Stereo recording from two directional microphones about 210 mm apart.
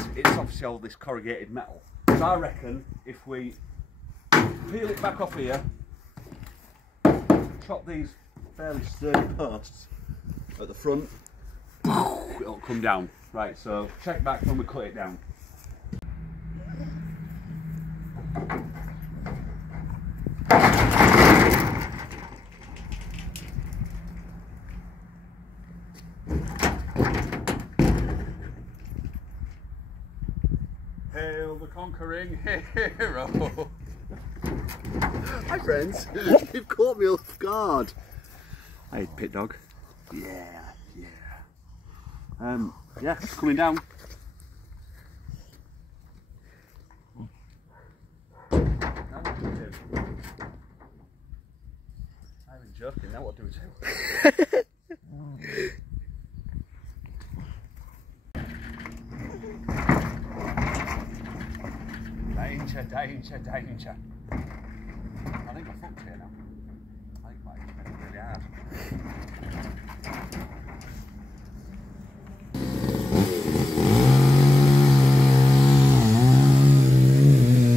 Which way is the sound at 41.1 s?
20° right (ahead or behind).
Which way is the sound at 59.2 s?
10° right (ahead or behind).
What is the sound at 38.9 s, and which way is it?
Speech, 15° right (ahead or behind).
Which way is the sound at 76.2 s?
15° right (ahead or behind).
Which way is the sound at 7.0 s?
Centre (ahead or behind).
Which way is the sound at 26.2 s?
5° right (ahead or behind).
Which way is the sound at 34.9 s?
20° right (ahead or behind).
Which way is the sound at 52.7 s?
5° right (ahead or behind).